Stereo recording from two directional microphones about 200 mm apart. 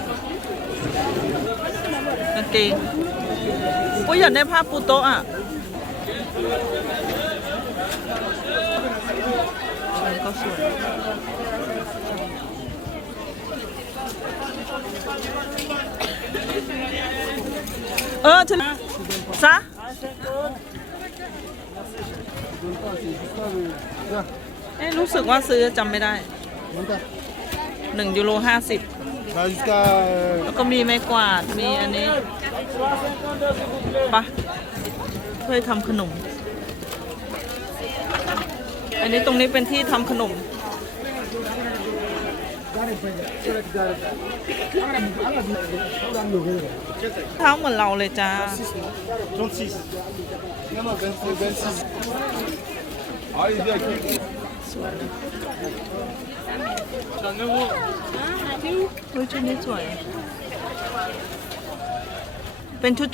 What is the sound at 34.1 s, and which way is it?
Speech, 5° right (ahead or behind).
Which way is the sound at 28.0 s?
Centre (ahead or behind).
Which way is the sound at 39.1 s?
Centre (ahead or behind).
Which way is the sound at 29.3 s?
35° left (ahead or behind).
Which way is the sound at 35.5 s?
5° left (ahead or behind).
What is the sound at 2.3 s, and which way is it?
Vehicle, centre (ahead or behind).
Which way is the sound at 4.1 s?
Centre (ahead or behind).